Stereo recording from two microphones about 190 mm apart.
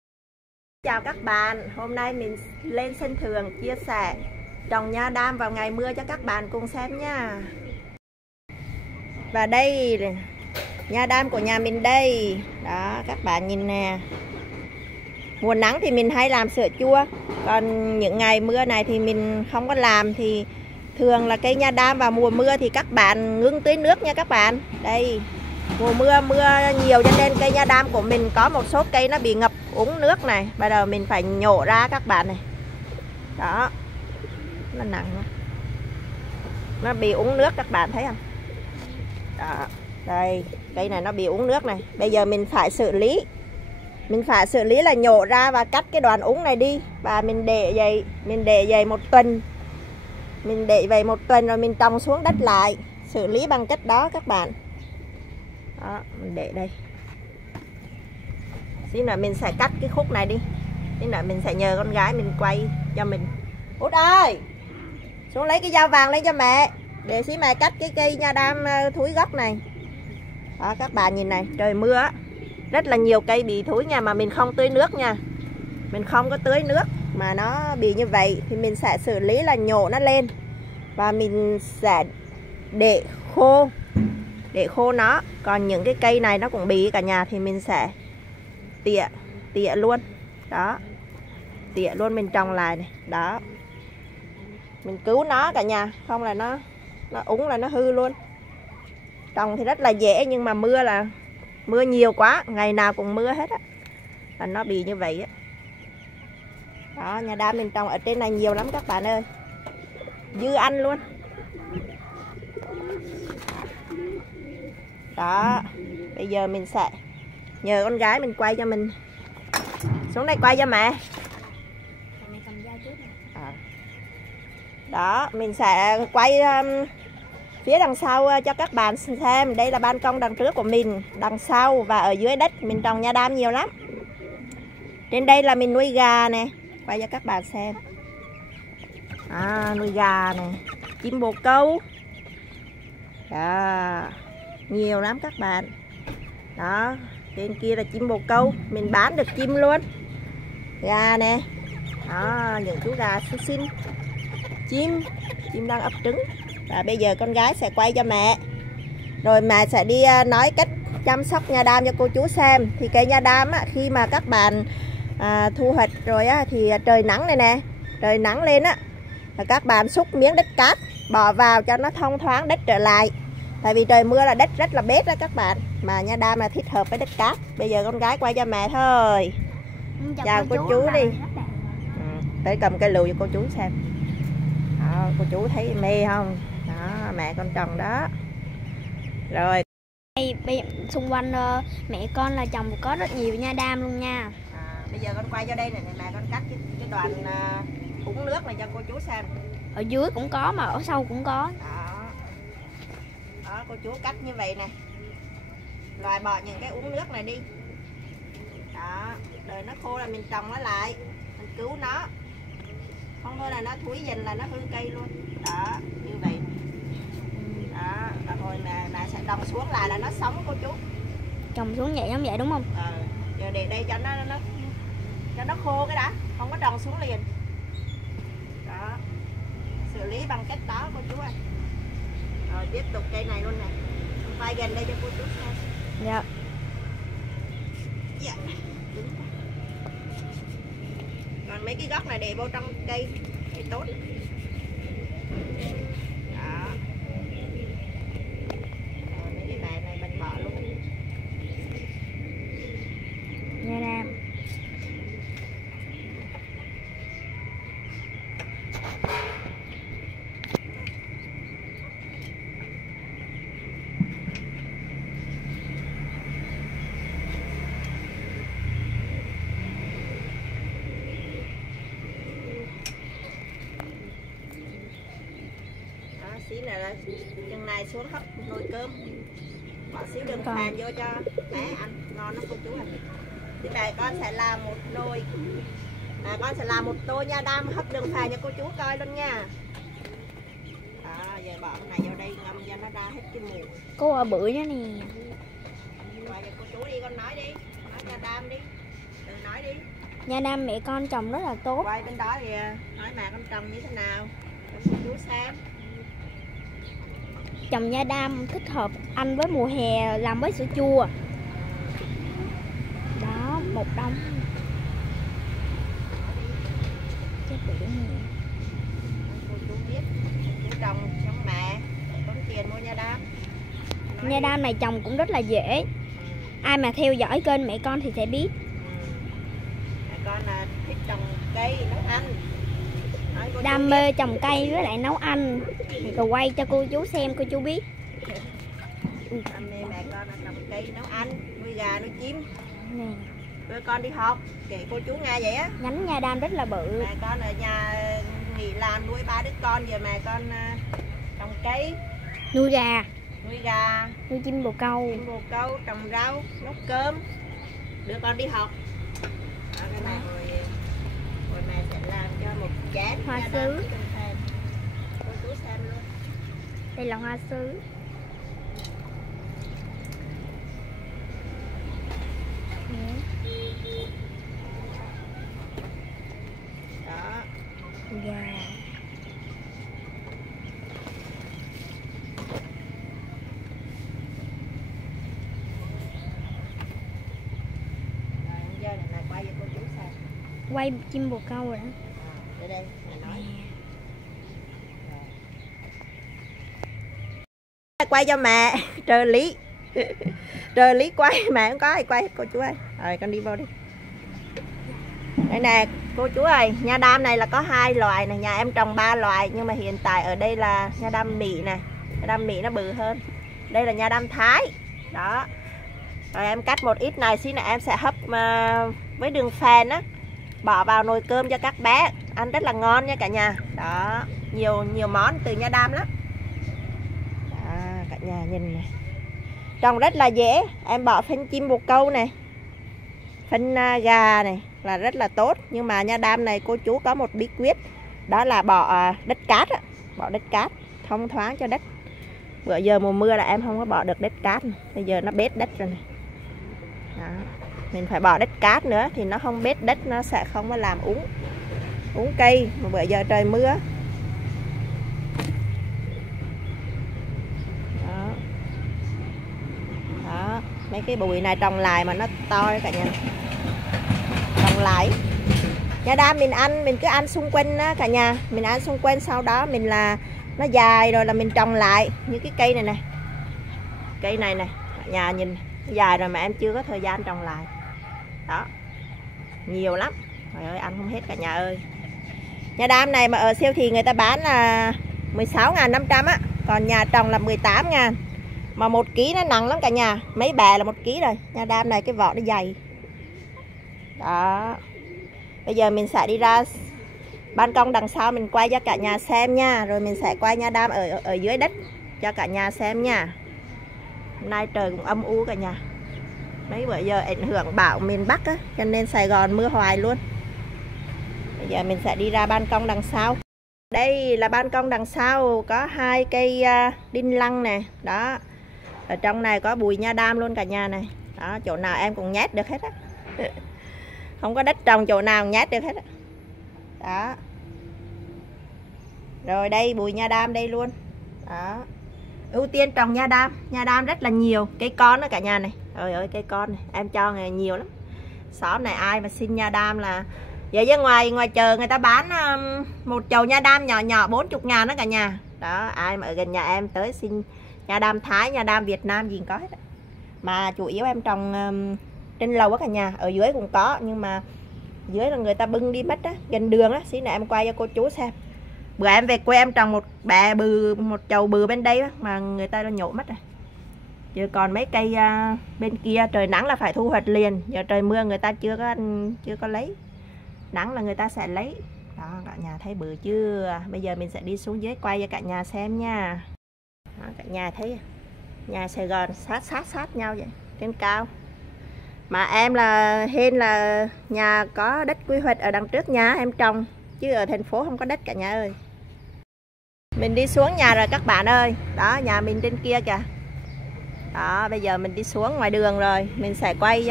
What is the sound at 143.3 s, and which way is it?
Sheep, 10° left (ahead or behind).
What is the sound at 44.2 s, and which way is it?
A woman's voice, 20° left (ahead or behind).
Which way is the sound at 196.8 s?
20° right (ahead or behind).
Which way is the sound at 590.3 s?
Centre (ahead or behind).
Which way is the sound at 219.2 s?
25° right (ahead or behind).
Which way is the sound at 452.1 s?
10° right (ahead or behind).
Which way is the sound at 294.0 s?
20° left (ahead or behind).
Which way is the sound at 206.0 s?
25° right (ahead or behind).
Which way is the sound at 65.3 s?
10° left (ahead or behind).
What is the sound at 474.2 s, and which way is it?
A woman's voice, 5° right (ahead or behind).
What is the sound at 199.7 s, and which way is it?
Speech, centre (ahead or behind).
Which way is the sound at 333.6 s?
Centre (ahead or behind).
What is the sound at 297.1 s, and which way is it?
Speech, 35° right (ahead or behind).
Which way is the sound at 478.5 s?
Centre (ahead or behind).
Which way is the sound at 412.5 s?
Centre (ahead or behind).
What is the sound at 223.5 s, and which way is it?
Speech, 20° right (ahead or behind).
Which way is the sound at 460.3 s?
Centre (ahead or behind).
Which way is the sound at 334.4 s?
Centre (ahead or behind).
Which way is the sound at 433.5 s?
Centre (ahead or behind).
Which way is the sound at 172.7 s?
15° left (ahead or behind).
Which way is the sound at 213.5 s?
25° right (ahead or behind).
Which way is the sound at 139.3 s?
10° left (ahead or behind).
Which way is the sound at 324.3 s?
5° left (ahead or behind).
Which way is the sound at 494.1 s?
5° right (ahead or behind).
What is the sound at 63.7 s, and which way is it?
Speech, 20° left (ahead or behind).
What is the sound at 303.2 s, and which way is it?
A woman's voice, 50° right (ahead or behind).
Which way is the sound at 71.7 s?
5° left (ahead or behind).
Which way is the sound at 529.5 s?
5° right (ahead or behind).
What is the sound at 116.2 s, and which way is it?
Speech, 5° right (ahead or behind).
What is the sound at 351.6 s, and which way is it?
A woman's voice, 35° right (ahead or behind).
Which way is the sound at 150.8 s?
20° left (ahead or behind).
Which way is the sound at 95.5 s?
10° right (ahead or behind).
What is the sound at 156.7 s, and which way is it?
Speech, 35° left (ahead or behind).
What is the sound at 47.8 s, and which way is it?
Speech, 5° left (ahead or behind).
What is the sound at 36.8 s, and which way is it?
Speech, centre (ahead or behind).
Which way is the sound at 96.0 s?
Centre (ahead or behind).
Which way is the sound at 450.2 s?
10° right (ahead or behind).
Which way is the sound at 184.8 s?
10° left (ahead or behind).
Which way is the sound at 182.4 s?
5° left (ahead or behind).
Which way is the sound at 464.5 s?
5° right (ahead or behind).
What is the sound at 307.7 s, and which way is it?
A woman's voice, 5° left (ahead or behind).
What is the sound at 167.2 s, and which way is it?
A woman's voice, 15° left (ahead or behind).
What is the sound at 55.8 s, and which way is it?
Speech, centre (ahead or behind).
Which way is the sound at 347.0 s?
30° right (ahead or behind).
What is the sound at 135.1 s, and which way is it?
A woman's voice, 5° left (ahead or behind).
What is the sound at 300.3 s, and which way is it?
Speech, 5° left (ahead or behind).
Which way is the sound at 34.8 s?
Centre (ahead or behind).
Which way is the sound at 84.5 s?
Centre (ahead or behind).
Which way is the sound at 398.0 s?
Centre (ahead or behind).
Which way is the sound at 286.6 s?
15° right (ahead or behind).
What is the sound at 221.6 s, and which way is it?
A woman's voice, 5° right (ahead or behind).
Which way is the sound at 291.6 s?
35° right (ahead or behind).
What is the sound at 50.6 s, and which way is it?
Speech, 10° left (ahead or behind).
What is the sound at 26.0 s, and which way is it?
Speech, 5° left (ahead or behind).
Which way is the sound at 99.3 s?
10° left (ahead or behind).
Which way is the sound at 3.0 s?
10° left (ahead or behind).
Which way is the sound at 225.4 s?
15° right (ahead or behind).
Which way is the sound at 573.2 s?
Centre (ahead or behind).